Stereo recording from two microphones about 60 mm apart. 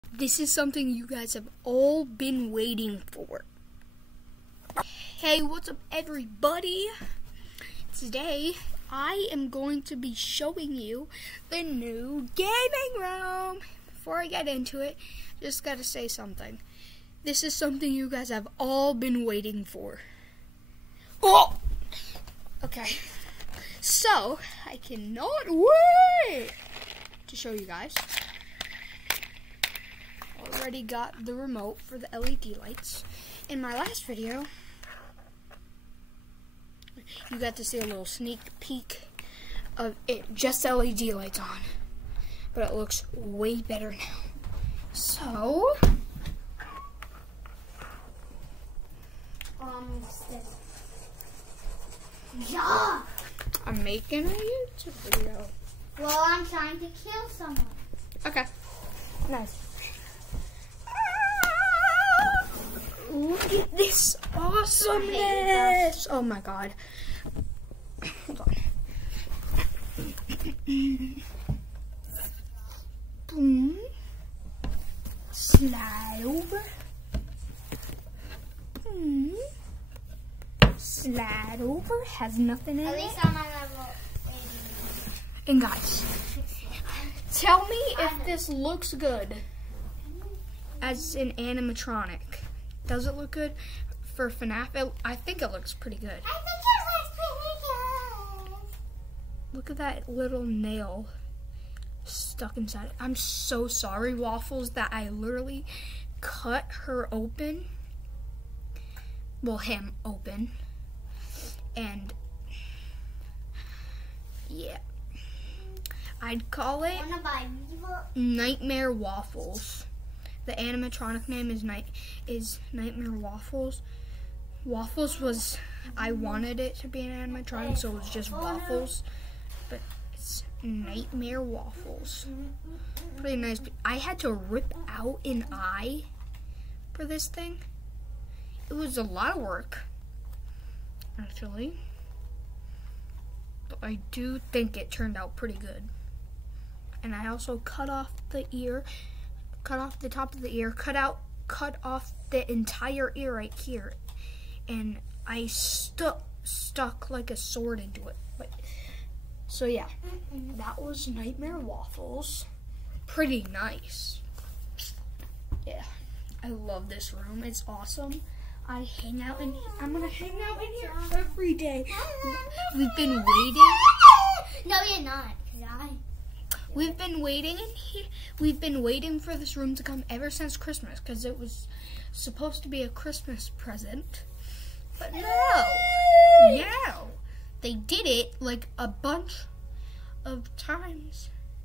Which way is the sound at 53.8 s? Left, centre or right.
Centre.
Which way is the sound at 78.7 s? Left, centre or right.
Right.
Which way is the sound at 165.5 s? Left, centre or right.
Centre.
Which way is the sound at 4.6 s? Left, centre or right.
Centre.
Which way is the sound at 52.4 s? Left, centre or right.
Right.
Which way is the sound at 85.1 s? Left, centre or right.
Right.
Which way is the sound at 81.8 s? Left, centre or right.
Right.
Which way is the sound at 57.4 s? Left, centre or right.
Right.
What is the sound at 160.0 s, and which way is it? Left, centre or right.
A woman's voice, right.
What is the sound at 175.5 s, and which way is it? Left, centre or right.
A child's voice, right.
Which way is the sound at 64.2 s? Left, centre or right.
Right.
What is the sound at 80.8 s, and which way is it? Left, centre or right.
A woman's voice, right.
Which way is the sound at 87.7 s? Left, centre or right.
Centre.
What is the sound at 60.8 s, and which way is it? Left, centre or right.
Dog, centre.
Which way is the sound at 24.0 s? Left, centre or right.
Centre.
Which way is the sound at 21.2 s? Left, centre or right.
Centre.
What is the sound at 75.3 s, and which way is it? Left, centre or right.
Music, right.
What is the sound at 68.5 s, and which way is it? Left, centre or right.
Dog, right.